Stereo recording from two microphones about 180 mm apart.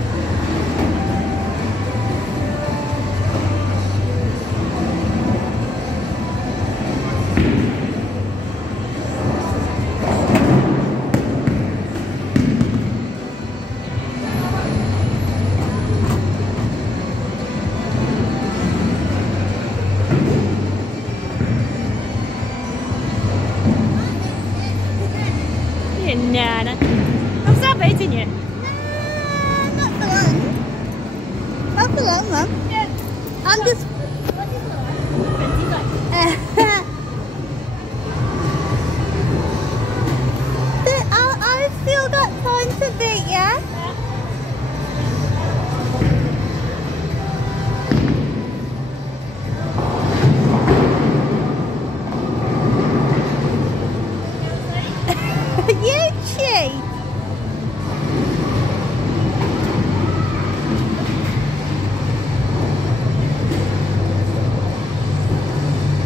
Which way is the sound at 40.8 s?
10° right (ahead or behind).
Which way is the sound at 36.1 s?
10° right (ahead or behind).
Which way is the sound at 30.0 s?
55° right (ahead or behind).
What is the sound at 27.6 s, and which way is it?
Music, centre (ahead or behind).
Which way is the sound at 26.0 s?
Centre (ahead or behind).